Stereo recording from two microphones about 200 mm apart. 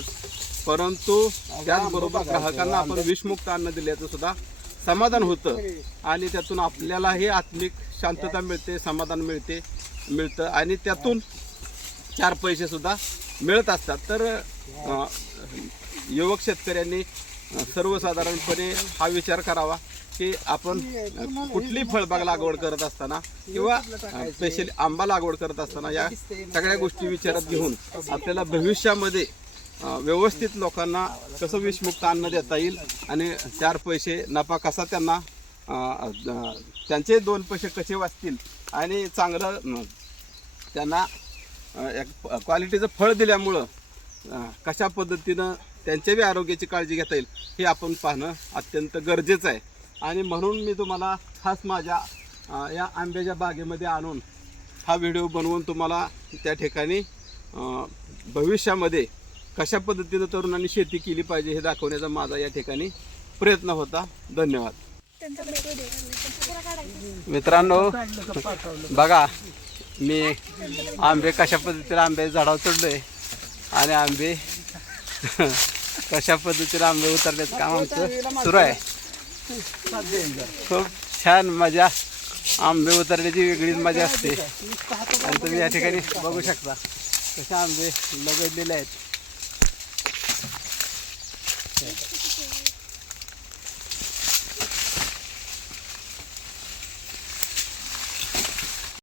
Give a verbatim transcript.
परंतु त्याचबरोबर ग्राहकांना आपण विषमुक्त अन्न दिल्याचं सुद्धा समाधान होतं आणि त्यातून आपल्यालाही आत्मिक शांतता मिळते, समाधान मिळते मिळतं आणि त्यातून चार पैसे सुद्धा मिळत असतात. तर युवक शेतकऱ्यांनी सर्वसाधारणपणे हा विचार करावा की आपण कुठली फळबाग लागवड करत असताना किंवा स्पेशली आंबा लागवड करत असताना या सगळ्या गोष्टी विचारात घेऊन आपल्याला भविष्यामध्ये व्यवस्थित लोकांना कसं विषमुक्त अन्न देता येईल आणि चार पैसे नफा कसा त्यांना त्यांचे दोन पैसे कसे वाचतील आणि चांगलं त्यांना एक क्वालिटीचं फळ दिल्यामुळं कशा पद्धतीनं त्यांच्याही आरोग्याची काळजी घेता येईल हे आपण पाहणं अत्यंत गरजेचं आहे. आणि म्हणून मी तुम्हाला खास माझ्या या आंब्याच्या बागेमध्ये आणून हा व्हिडिओ बनवून तुम्हाला त्या ठिकाणी भविष्यामध्ये कशा पद्धतीनं तरुणांनी शेती केली पाहिजे हे दाखवण्याचा माझा या ठिकाणी प्रयत्न होता. धन्यवाद. मित्रांनो बघा मी आंबे कशा पद्धतीने आंबे झाडावर चढलोय आणि आंबे कशा पद्धतीने आंबे उतरण्याचं काम आमचं सुरू आहे. खूप छान मजा, आंबे उतरण्याची वेगळीच मजा असते आणि तुम्ही या ठिकाणी बघू शकता कसे आंबे लगडलेले आहेत.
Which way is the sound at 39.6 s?
Centre (ahead or behind).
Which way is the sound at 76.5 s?
15° left (ahead or behind).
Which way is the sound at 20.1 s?
5° right (ahead or behind).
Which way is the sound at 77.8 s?
20° right (ahead or behind).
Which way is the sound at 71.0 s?
Centre (ahead or behind).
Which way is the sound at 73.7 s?
10° left (ahead or behind).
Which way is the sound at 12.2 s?
5° right (ahead or behind).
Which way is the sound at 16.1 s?
5° right (ahead or behind).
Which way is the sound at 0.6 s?
10° right (ahead or behind).